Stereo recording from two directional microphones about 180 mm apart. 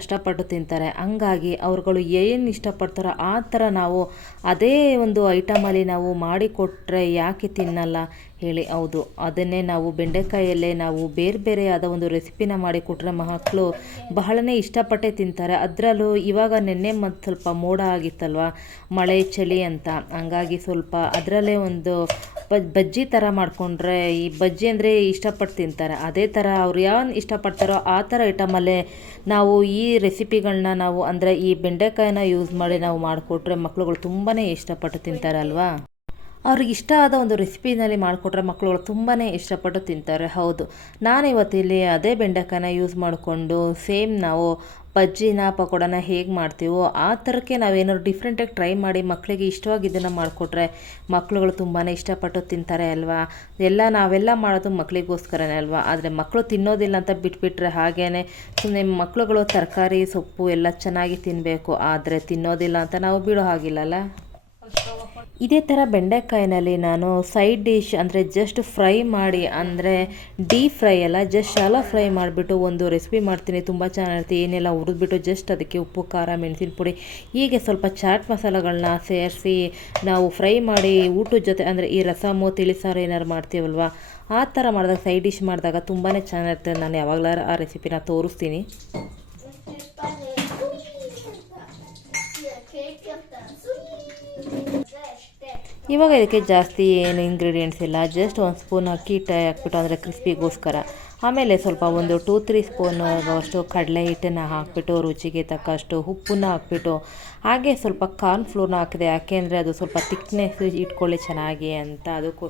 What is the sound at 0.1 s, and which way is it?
A woman's voice, 40° left (ahead or behind).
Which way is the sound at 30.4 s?
40° left (ahead or behind).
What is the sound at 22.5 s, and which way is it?
A woman's voice, 50° left (ahead or behind).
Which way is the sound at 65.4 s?
40° left (ahead or behind).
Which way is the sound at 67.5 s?
45° left (ahead or behind).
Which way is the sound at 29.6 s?
5° right (ahead or behind).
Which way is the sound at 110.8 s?
35° left (ahead or behind).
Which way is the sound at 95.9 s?
45° left (ahead or behind).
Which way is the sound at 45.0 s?
45° left (ahead or behind).